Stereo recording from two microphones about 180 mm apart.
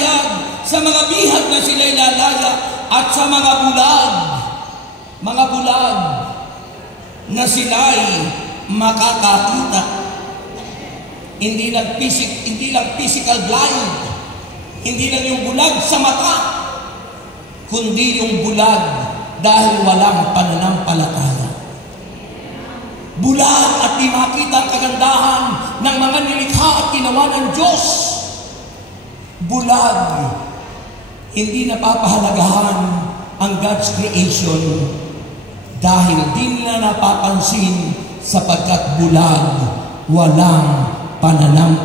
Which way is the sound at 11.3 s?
35° right (ahead or behind).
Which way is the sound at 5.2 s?
35° right (ahead or behind).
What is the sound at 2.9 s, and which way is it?
A man's voice, 35° right (ahead or behind).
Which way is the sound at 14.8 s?
35° right (ahead or behind).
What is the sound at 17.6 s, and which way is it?
A man's voice, 40° right (ahead or behind).